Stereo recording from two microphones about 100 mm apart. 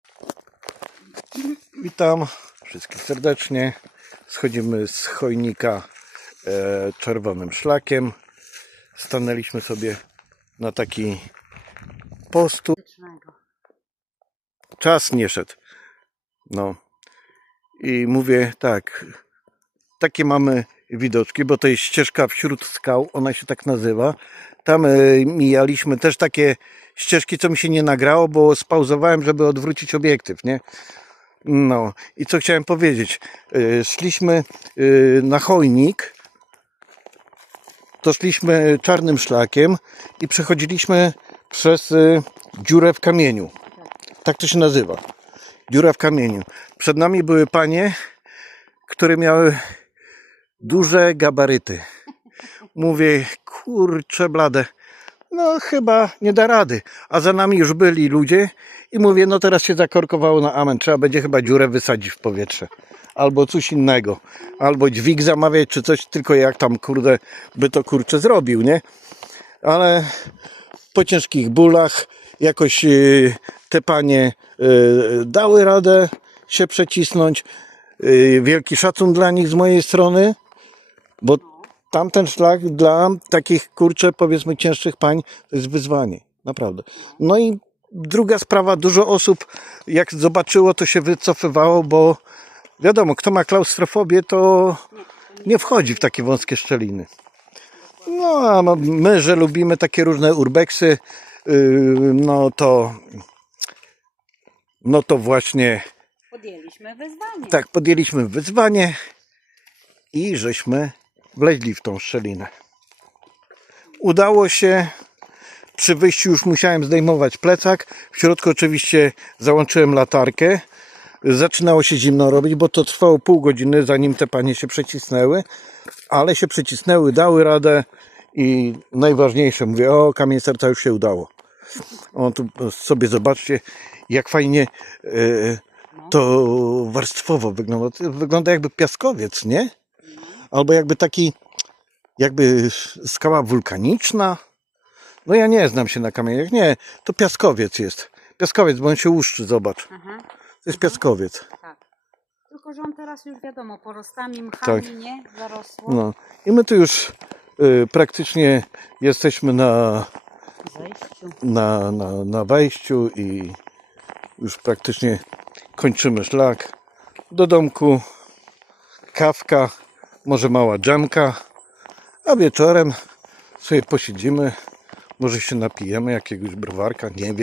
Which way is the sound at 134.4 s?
25° right (ahead or behind).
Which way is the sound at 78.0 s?
20° right (ahead or behind).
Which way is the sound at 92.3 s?
15° right (ahead or behind).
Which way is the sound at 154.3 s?
10° right (ahead or behind).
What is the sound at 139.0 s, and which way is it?
Speech, 35° right (ahead or behind).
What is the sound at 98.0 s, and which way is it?
Speech, 10° left (ahead or behind).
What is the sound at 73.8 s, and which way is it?
Speech, 40° right (ahead or behind).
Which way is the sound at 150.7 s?
30° right (ahead or behind).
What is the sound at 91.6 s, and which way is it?
Speech, 25° right (ahead or behind).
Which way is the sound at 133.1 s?
20° right (ahead or behind).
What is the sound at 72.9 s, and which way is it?
Speech, 30° right (ahead or behind).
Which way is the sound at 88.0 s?
25° right (ahead or behind).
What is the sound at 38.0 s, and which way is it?
Speech, 20° right (ahead or behind).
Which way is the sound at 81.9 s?
30° right (ahead or behind).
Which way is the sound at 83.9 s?
55° right (ahead or behind).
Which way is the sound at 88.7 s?
15° right (ahead or behind).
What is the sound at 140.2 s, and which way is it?
Speech, 50° right (ahead or behind).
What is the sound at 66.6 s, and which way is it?
Speech, 20° right (ahead or behind).